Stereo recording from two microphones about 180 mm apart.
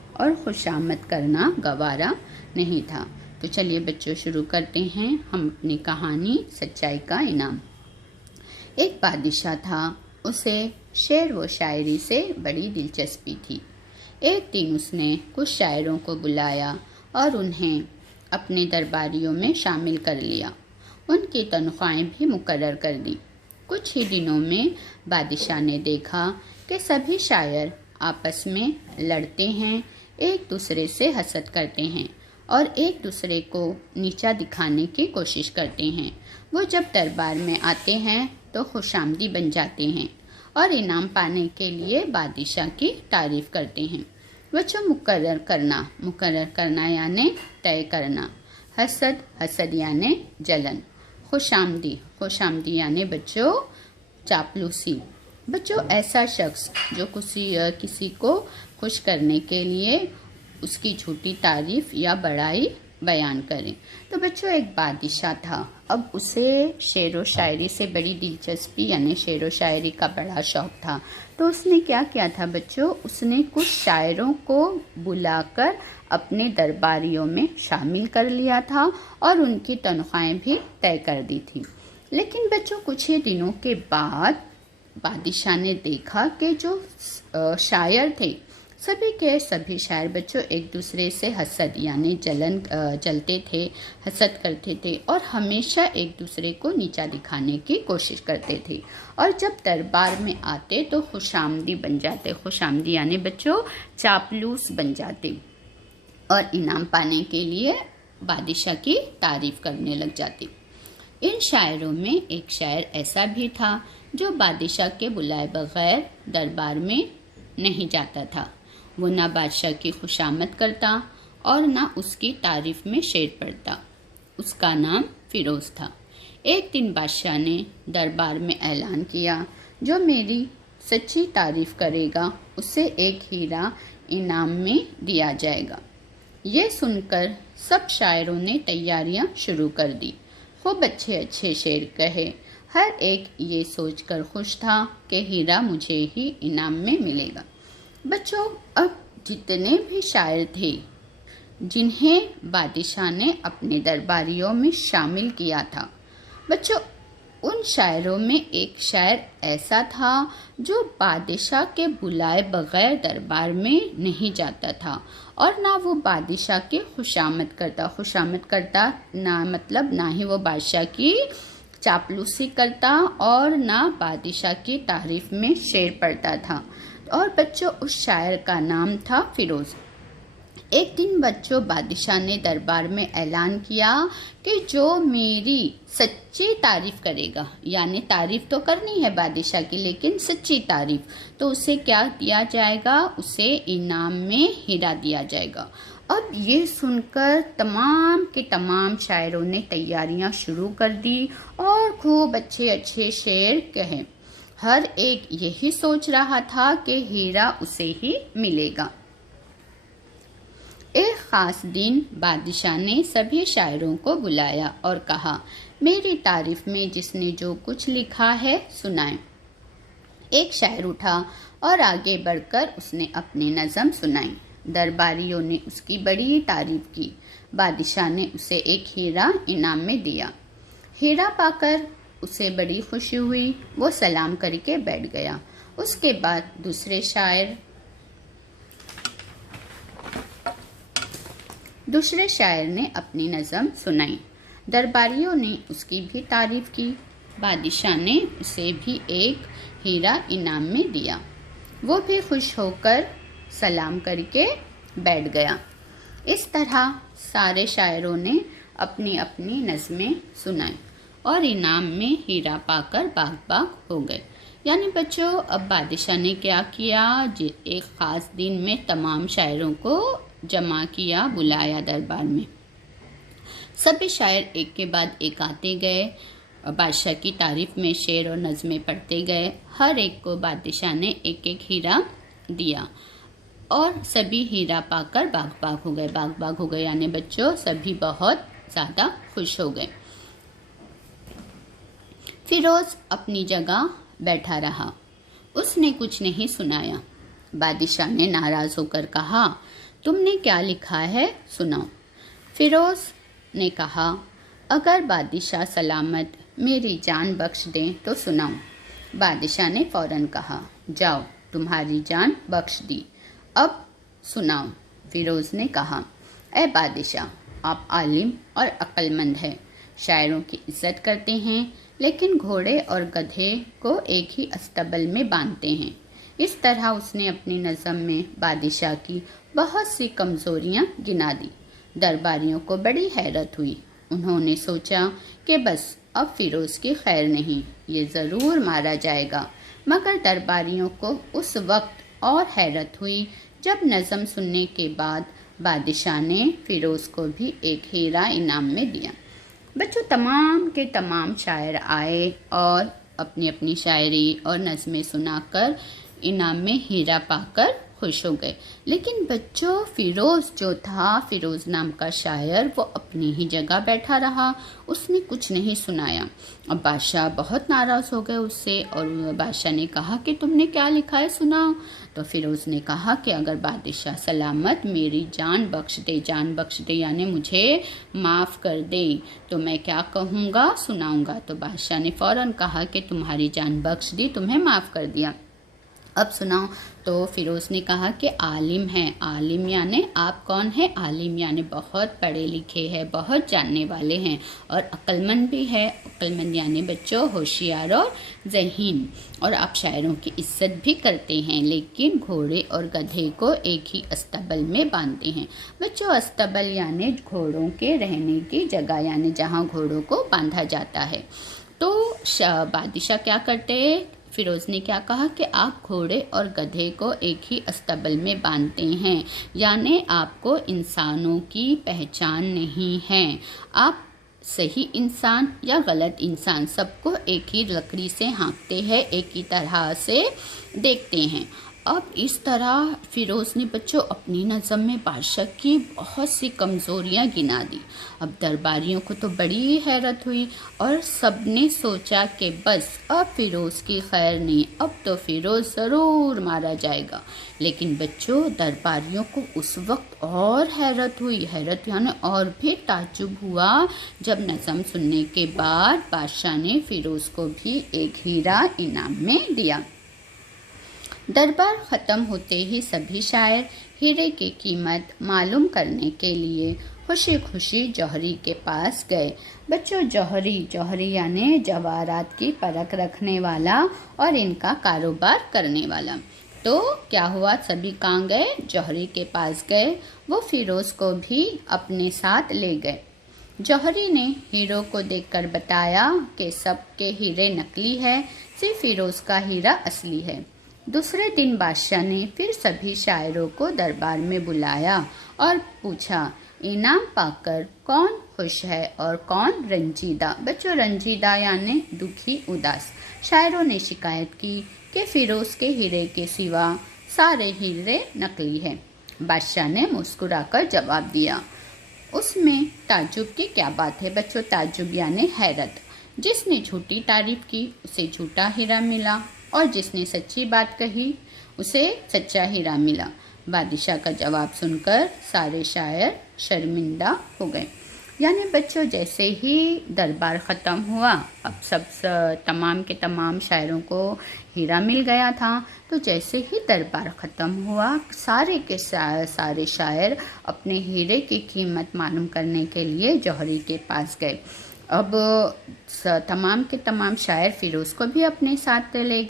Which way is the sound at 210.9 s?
20° right (ahead or behind).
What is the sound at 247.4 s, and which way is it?
A woman's voice, 30° right (ahead or behind).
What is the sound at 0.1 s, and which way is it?
Speech, 15° right (ahead or behind).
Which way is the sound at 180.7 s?
20° right (ahead or behind).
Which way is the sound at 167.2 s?
20° right (ahead or behind).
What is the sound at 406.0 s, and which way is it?
A woman's voice, 25° right (ahead or behind).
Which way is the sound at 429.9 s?
25° right (ahead or behind).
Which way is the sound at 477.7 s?
25° right (ahead or behind).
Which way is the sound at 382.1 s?
25° right (ahead or behind).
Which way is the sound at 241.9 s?
20° right (ahead or behind).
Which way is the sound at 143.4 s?
20° right (ahead or behind).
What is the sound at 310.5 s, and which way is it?
A woman's voice, 15° right (ahead or behind).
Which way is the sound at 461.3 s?
25° right (ahead or behind).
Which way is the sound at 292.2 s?
25° right (ahead or behind).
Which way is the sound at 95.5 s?
25° right (ahead or behind).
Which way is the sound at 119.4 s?
30° right (ahead or behind).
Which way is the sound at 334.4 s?
20° right (ahead or behind).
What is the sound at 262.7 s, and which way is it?
A woman's voice, 30° right (ahead or behind).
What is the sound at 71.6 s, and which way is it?
A woman's voice, 15° right (ahead or behind).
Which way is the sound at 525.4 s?
20° right (ahead or behind).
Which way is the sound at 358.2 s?
25° right (ahead or behind).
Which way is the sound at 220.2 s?
25° right (ahead or behind).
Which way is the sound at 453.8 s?
25° right (ahead or behind).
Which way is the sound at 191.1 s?
25° right (ahead or behind).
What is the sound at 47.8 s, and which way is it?
A woman's voice, 20° right (ahead or behind).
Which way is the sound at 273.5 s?
30° right (ahead or behind).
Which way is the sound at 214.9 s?
25° right (ahead or behind).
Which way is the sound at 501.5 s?
15° right (ahead or behind).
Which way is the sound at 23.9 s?
25° right (ahead or behind).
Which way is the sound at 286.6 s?
30° right (ahead or behind).